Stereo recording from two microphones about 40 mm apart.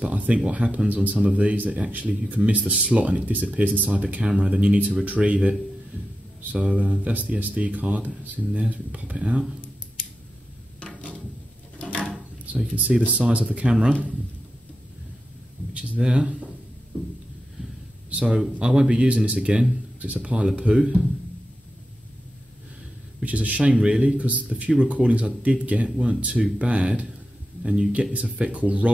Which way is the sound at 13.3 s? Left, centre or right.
Right.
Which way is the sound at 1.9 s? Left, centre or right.
Right.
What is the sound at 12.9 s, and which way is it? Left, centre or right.
Speech, centre.